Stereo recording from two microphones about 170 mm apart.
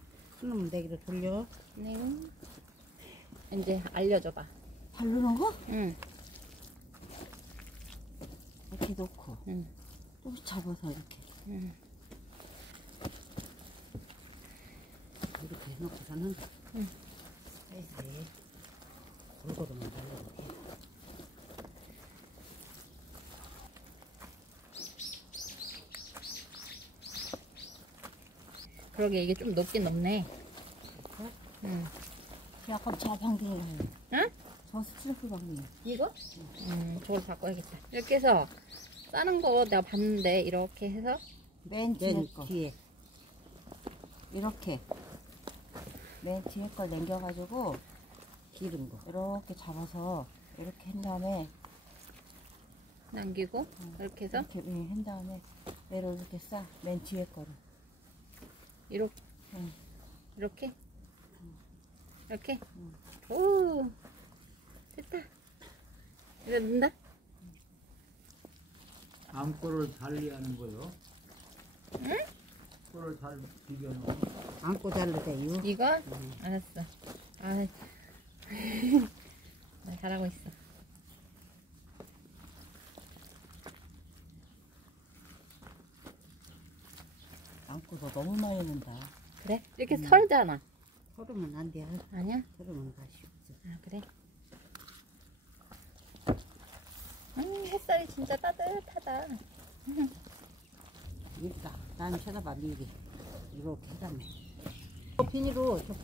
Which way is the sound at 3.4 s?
55° right (ahead or behind).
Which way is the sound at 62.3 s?
65° right (ahead or behind).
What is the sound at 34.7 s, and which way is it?
Speech, 25° left (ahead or behind).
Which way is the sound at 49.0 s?
25° left (ahead or behind).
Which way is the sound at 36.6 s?
25° right (ahead or behind).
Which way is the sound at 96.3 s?
30° right (ahead or behind).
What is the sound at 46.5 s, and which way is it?
Speech, 30° left (ahead or behind).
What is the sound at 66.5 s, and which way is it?
Speech, 75° right (ahead or behind).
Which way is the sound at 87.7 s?
30° left (ahead or behind).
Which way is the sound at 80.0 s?
55° right (ahead or behind).